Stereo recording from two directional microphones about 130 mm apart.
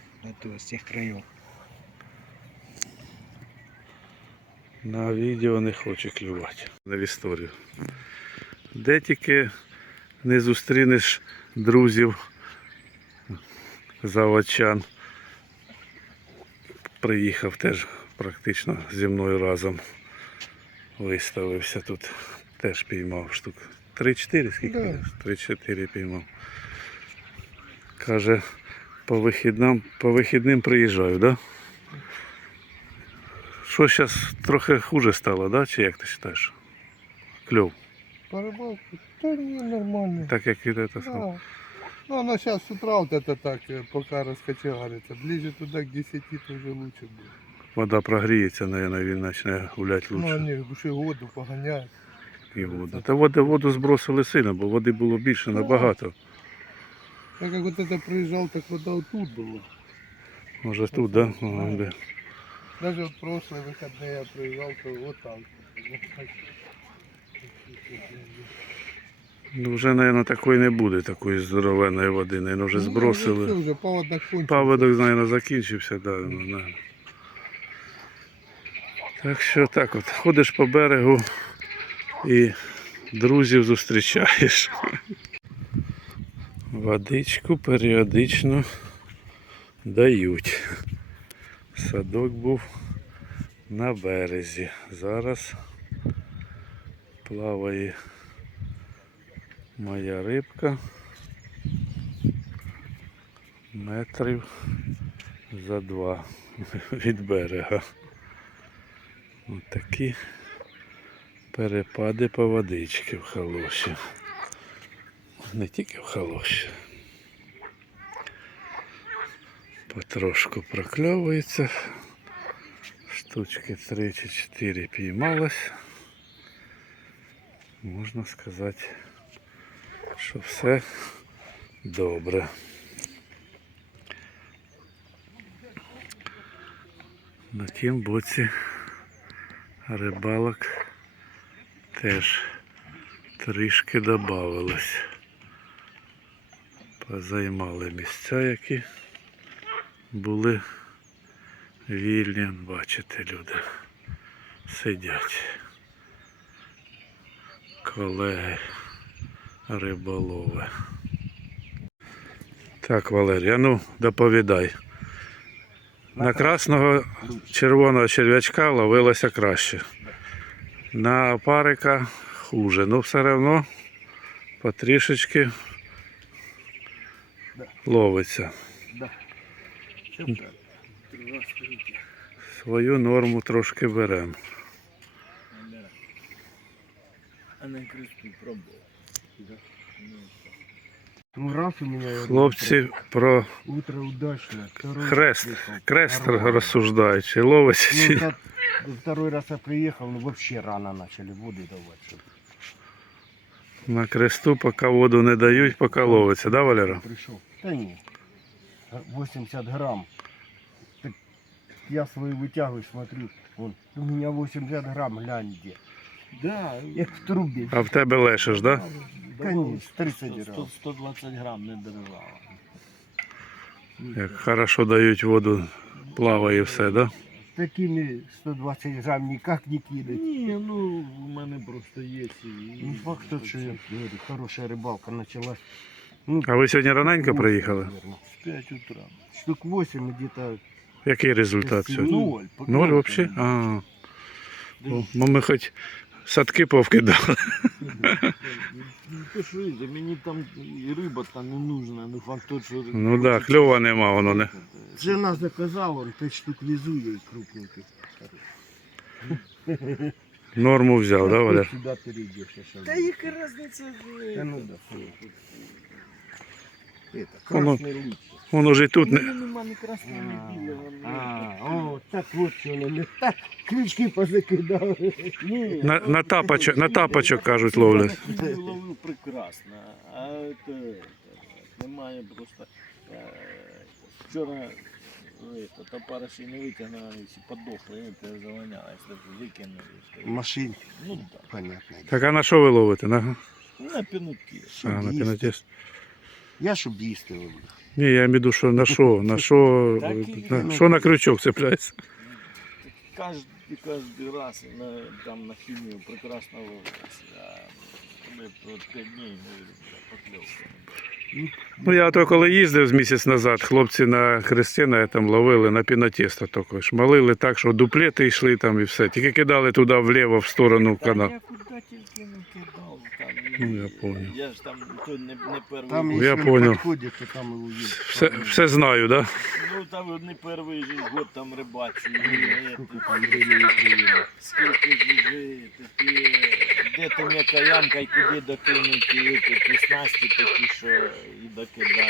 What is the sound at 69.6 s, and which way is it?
Speech, 10° left (ahead or behind).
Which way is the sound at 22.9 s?
5° left (ahead or behind).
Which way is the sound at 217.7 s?
5° left (ahead or behind).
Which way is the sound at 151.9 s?
20° left (ahead or behind).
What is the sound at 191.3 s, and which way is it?
Speech, centre (ahead or behind).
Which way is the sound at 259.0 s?
10° left (ahead or behind).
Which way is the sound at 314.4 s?
25° left (ahead or behind).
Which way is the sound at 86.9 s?
15° left (ahead or behind).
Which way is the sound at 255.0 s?
30° right (ahead or behind).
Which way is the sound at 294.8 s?
5° left (ahead or behind).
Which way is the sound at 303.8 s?
15° left (ahead or behind).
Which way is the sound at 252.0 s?
30° left (ahead or behind).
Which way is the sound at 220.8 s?
40° left (ahead or behind).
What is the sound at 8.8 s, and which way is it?
Speech, 10° left (ahead or behind).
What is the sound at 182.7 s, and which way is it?
Speech, 10° left (ahead or behind).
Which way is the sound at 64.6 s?
20° left (ahead or behind).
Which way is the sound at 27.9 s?
10° left (ahead or behind).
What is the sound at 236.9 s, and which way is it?
Speech, 25° left (ahead or behind).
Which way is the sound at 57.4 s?
35° right (ahead or behind).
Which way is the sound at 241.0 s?
5° left (ahead or behind).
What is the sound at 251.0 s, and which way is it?
Speech, 5° left (ahead or behind).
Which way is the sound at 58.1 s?
60° right (ahead or behind).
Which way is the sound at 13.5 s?
20° left (ahead or behind).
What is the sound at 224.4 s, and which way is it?
Speech, 5° left (ahead or behind).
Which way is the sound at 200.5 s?
20° left (ahead or behind).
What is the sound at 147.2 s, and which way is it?
Speech, 20° left (ahead or behind).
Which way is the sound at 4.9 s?
5° right (ahead or behind).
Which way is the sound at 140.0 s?
20° left (ahead or behind).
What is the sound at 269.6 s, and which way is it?
Speech, 30° left (ahead or behind).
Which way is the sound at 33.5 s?
15° left (ahead or behind).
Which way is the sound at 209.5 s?
10° left (ahead or behind).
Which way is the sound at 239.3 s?
30° right (ahead or behind).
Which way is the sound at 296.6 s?
5° left (ahead or behind).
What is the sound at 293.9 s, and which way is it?
Speech, 10° right (ahead or behind).